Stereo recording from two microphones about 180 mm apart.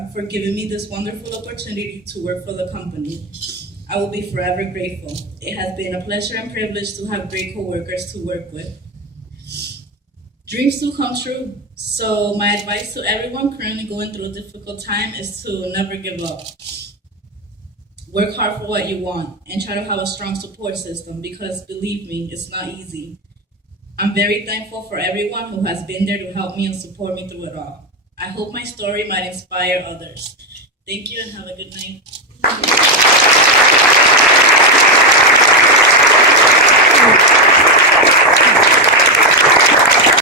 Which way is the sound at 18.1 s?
60° right (ahead or behind).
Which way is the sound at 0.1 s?
60° right (ahead or behind).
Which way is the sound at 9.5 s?
65° right (ahead or behind).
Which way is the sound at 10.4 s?
65° right (ahead or behind).